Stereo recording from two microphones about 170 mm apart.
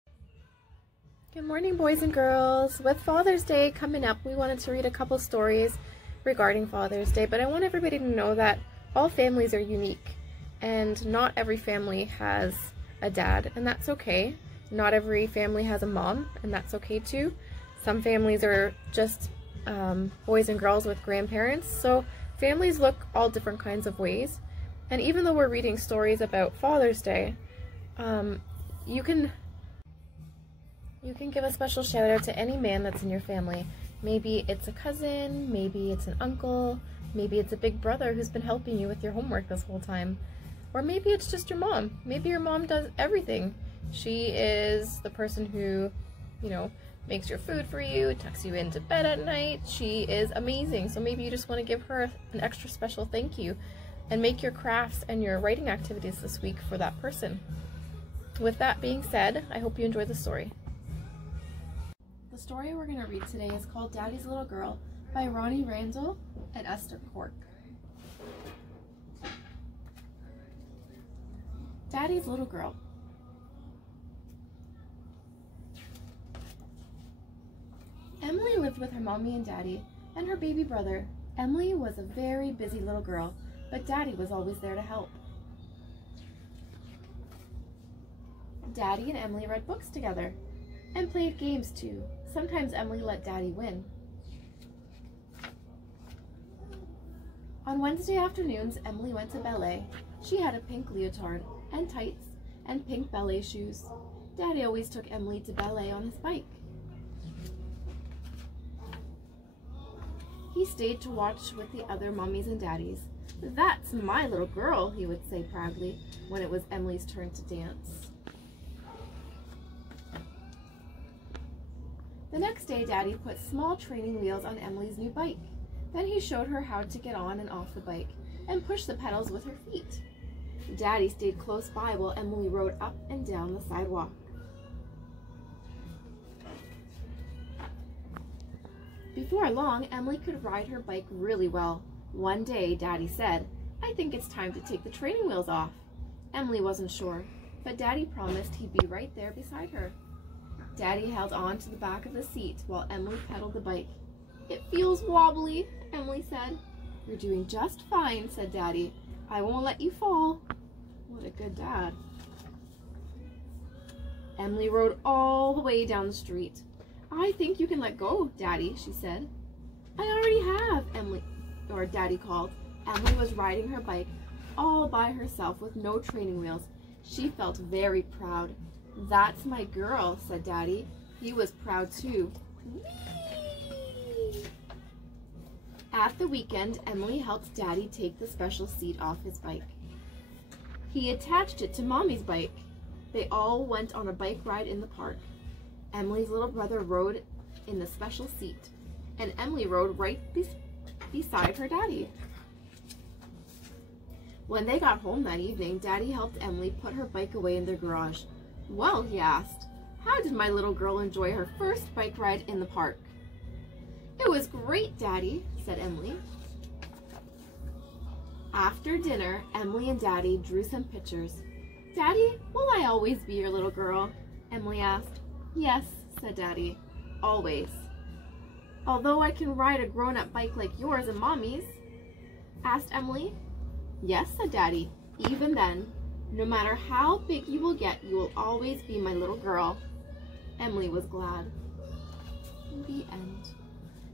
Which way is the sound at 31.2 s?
10° left (ahead or behind).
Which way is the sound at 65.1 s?
15° left (ahead or behind).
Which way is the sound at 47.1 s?
10° left (ahead or behind).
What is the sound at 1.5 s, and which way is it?
A woman's voice, 15° left (ahead or behind).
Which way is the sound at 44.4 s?
10° left (ahead or behind).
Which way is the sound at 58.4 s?
5° left (ahead or behind).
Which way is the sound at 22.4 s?
10° left (ahead or behind).